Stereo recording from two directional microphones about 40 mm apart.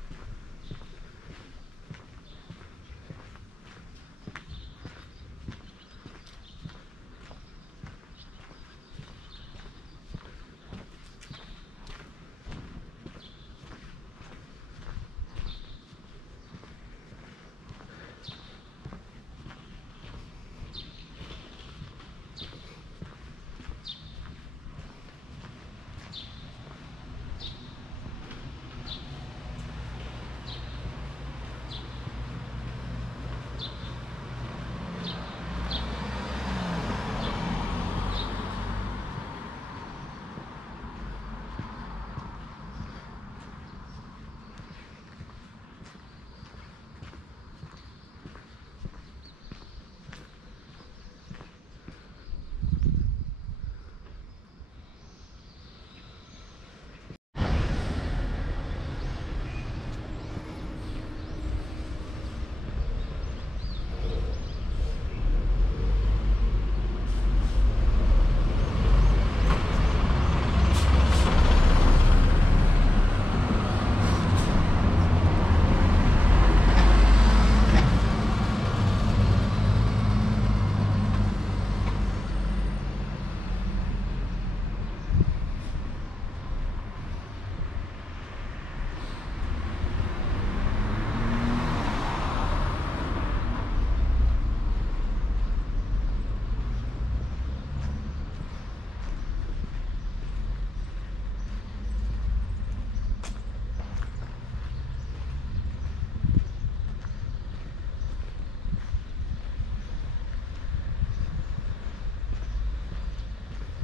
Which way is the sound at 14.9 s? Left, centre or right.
Right.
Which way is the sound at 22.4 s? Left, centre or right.
Centre.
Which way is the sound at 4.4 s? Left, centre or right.
Right.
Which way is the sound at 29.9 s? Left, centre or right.
Right.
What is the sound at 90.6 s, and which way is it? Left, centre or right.
Vehicle, right.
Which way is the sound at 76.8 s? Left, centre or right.
Right.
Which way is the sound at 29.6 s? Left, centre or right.
Centre.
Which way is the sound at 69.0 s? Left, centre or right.
Centre.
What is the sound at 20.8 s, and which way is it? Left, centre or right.
Train, centre.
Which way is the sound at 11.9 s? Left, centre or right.
Right.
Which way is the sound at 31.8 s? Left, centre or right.
Right.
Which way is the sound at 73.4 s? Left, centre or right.
Right.